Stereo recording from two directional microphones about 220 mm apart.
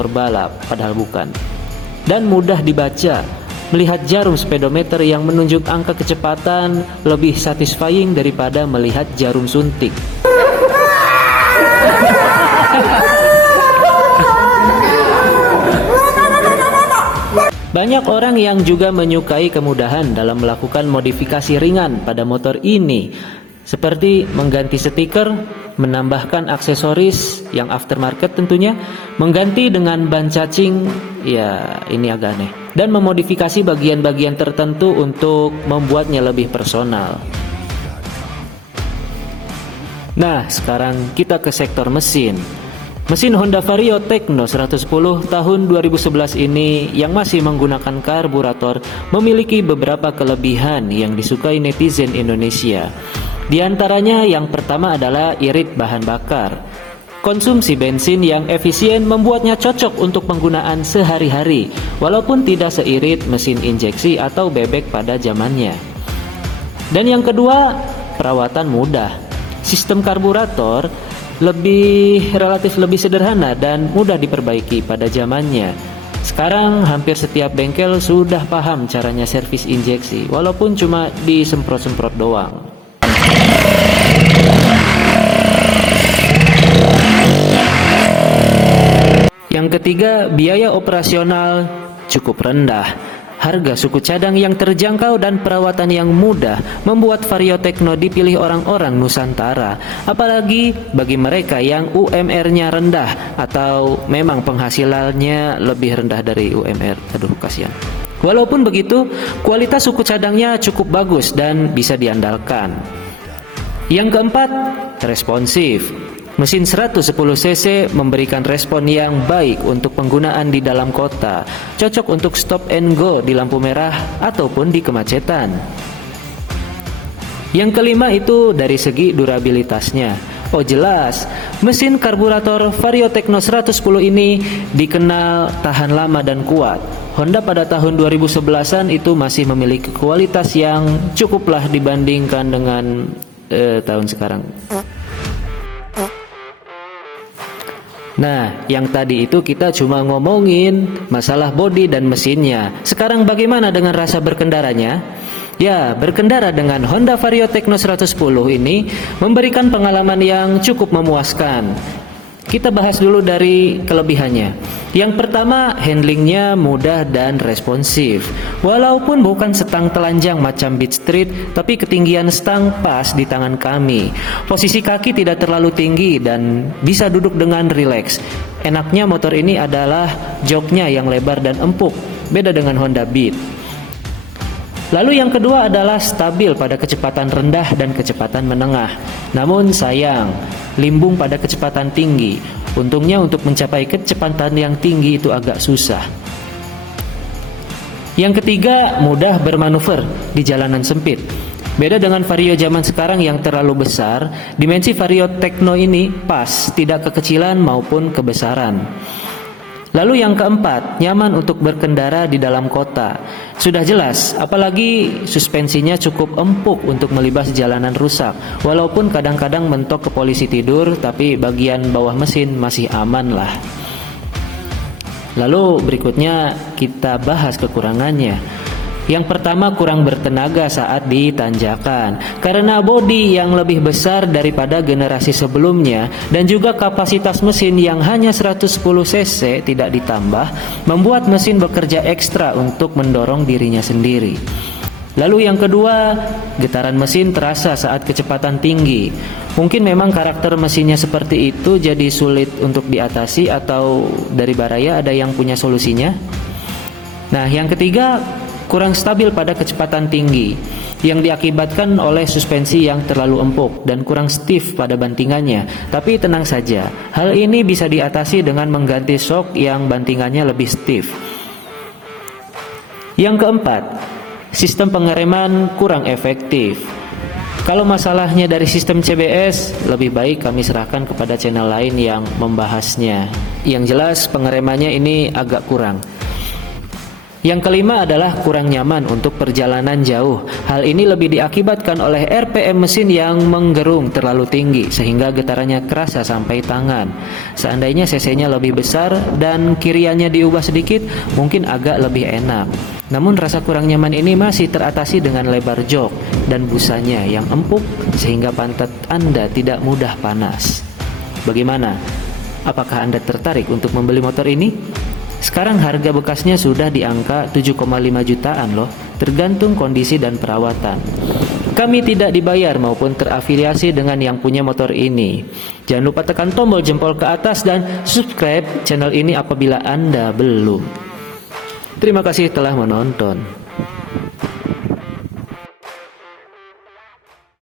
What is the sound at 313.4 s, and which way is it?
Speech, 35° left (ahead or behind).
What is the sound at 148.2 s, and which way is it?
A man's voice, 40° left (ahead or behind).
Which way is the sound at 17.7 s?
30° left (ahead or behind).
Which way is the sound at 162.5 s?
40° left (ahead or behind).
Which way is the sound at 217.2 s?
35° left (ahead or behind).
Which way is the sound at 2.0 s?
25° left (ahead or behind).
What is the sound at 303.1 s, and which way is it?
Speech, 40° left (ahead or behind).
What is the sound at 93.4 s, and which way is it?
A man's voice, 40° left (ahead or behind).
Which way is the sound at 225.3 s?
35° left (ahead or behind).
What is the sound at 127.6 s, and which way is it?
Speech, 40° left (ahead or behind).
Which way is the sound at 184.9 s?
35° left (ahead or behind).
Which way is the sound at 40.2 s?
35° left (ahead or behind).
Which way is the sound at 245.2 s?
35° left (ahead or behind).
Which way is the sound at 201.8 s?
35° left (ahead or behind).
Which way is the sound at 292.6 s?
40° left (ahead or behind).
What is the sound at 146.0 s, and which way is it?
Music, centre (ahead or behind).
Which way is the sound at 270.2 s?
35° left (ahead or behind).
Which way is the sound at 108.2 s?
40° left (ahead or behind).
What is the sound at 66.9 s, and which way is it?
Speech, 25° left (ahead or behind).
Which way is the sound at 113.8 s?
40° left (ahead or behind).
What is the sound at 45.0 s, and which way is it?
A man's voice, 30° left (ahead or behind).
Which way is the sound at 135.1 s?
40° left (ahead or behind).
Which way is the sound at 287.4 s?
35° left (ahead or behind).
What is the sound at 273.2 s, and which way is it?
Speech, 35° left (ahead or behind).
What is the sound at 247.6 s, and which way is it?
Speech, 35° left (ahead or behind).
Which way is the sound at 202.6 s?
35° left (ahead or behind).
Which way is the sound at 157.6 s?
45° left (ahead or behind).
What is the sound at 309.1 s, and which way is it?
Speech, 40° left (ahead or behind).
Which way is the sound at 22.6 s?
30° left (ahead or behind).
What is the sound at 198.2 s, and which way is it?
A man's voice, 35° left (ahead or behind).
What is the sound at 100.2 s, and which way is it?
A man's voice, 40° left (ahead or behind).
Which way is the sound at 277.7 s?
35° left (ahead or behind).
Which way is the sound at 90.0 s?
40° left (ahead or behind).